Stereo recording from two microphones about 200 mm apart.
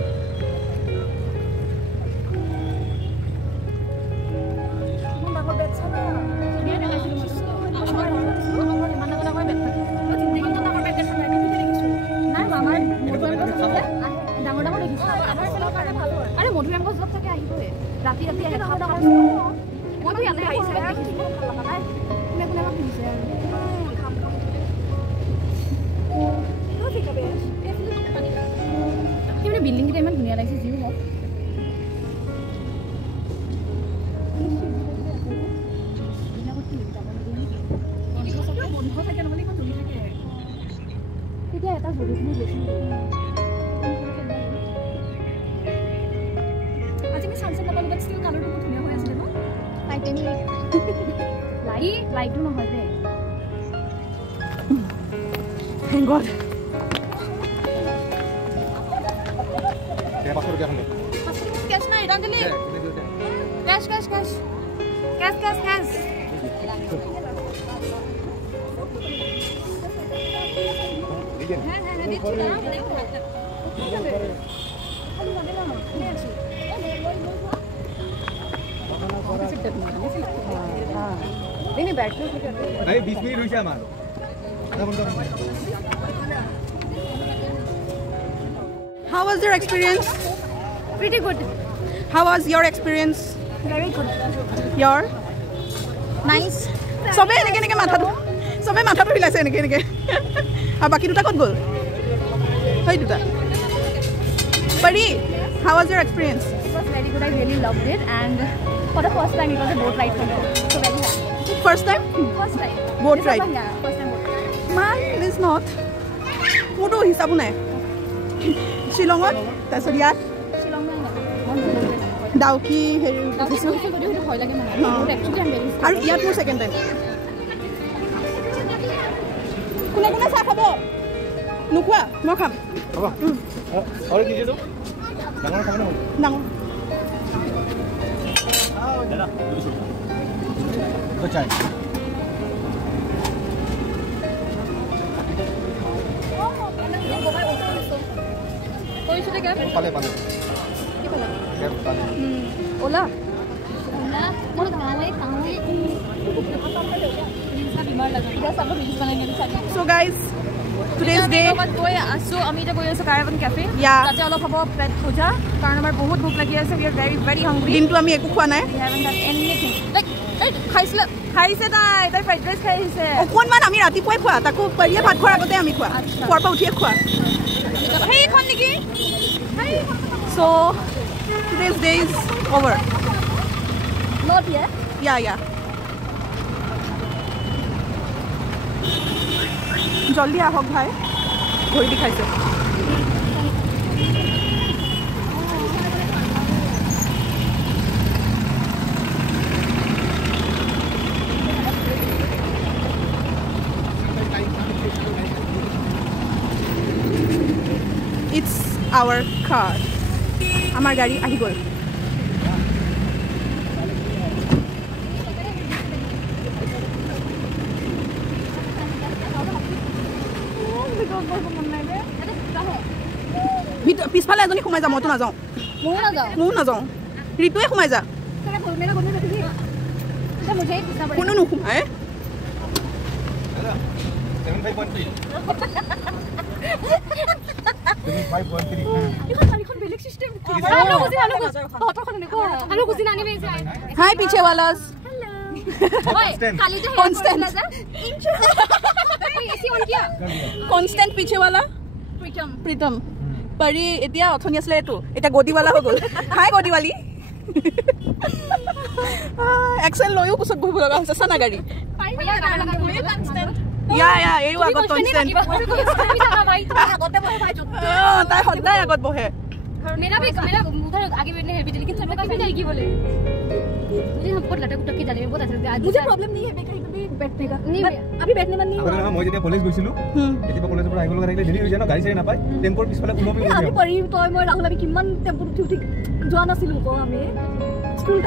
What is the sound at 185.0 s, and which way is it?
Speech, centre (ahead or behind).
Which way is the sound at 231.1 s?
5° left (ahead or behind).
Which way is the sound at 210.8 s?
10° left (ahead or behind).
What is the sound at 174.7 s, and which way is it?
Speech, 15° right (ahead or behind).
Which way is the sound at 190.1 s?
10° right (ahead or behind).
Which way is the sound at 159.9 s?
5° right (ahead or behind).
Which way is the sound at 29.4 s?
55° right (ahead or behind).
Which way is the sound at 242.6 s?
30° right (ahead or behind).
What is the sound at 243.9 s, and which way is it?
A woman's voice, 15° right (ahead or behind).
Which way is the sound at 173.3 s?
Centre (ahead or behind).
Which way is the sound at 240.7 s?
5° right (ahead or behind).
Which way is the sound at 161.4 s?
5° right (ahead or behind).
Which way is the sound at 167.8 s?
5° right (ahead or behind).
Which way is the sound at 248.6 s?
25° right (ahead or behind).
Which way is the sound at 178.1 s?
40° left (ahead or behind).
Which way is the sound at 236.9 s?
50° right (ahead or behind).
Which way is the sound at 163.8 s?
5° right (ahead or behind).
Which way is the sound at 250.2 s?
30° right (ahead or behind).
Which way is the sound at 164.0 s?
15° left (ahead or behind).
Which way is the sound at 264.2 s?
5° left (ahead or behind).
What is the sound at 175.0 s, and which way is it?
Speech, centre (ahead or behind).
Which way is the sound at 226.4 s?
Centre (ahead or behind).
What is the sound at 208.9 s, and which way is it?
Speech, centre (ahead or behind).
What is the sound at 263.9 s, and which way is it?
Speech, 15° right (ahead or behind).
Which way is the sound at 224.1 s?
10° left (ahead or behind).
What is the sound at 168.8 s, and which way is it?
Speech, 10° left (ahead or behind).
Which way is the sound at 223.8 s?
20° left (ahead or behind).